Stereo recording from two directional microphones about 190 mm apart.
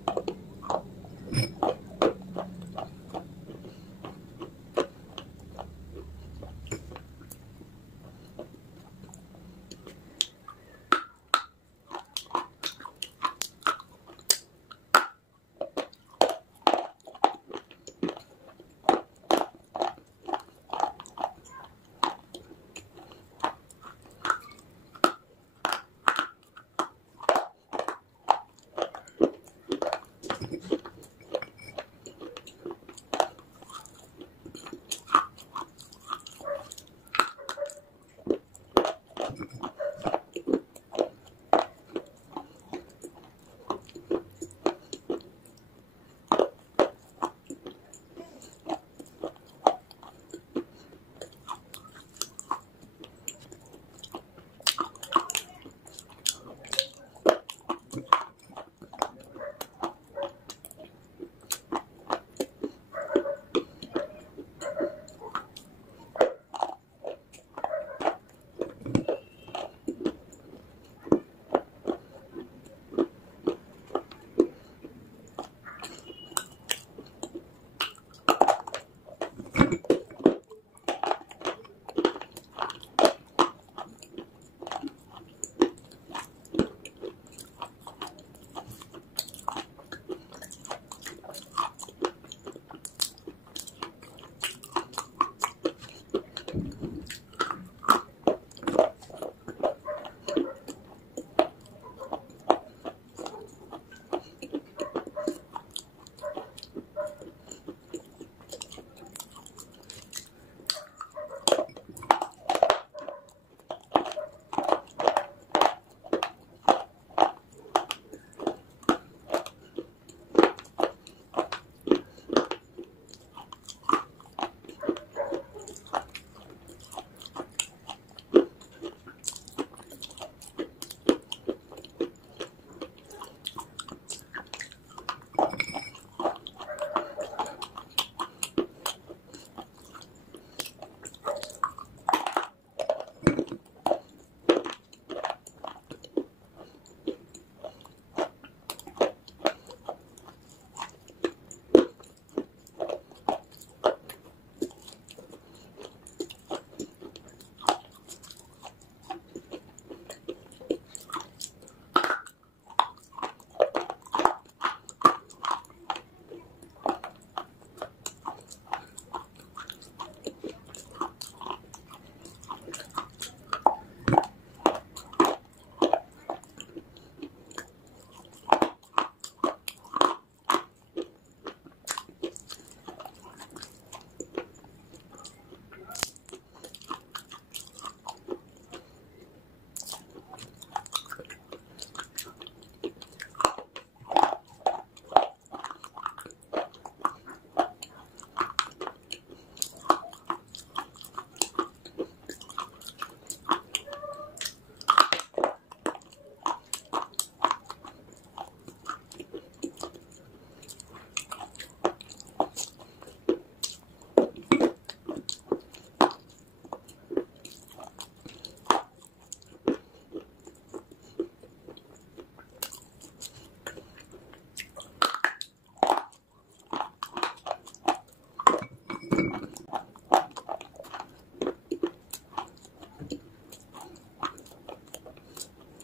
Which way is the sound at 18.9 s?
15° right (ahead or behind).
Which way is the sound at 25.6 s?
15° right (ahead or behind).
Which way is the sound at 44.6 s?
15° right (ahead or behind).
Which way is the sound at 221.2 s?
15° right (ahead or behind).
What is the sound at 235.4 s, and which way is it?
Cutlery, 15° right (ahead or behind).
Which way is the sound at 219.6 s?
15° right (ahead or behind).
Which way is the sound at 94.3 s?
15° right (ahead or behind).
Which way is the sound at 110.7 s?
15° right (ahead or behind).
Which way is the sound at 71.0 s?
15° right (ahead or behind).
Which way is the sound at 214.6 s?
15° right (ahead or behind).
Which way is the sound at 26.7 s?
15° right (ahead or behind).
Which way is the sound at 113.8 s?
15° right (ahead or behind).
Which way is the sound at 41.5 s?
15° right (ahead or behind).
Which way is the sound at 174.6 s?
15° right (ahead or behind).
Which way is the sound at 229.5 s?
15° right (ahead or behind).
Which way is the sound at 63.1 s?
15° right (ahead or behind).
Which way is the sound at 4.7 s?
15° right (ahead or behind).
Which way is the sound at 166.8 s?
15° right (ahead or behind).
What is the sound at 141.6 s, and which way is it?
Chewing, 15° right (ahead or behind).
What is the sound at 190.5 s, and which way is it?
Biting, 15° right (ahead or behind).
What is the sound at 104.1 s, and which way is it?
Chewing, 15° right (ahead or behind).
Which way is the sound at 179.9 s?
15° right (ahead or behind).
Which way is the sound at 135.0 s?
15° right (ahead or behind).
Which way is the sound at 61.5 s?
15° right (ahead or behind).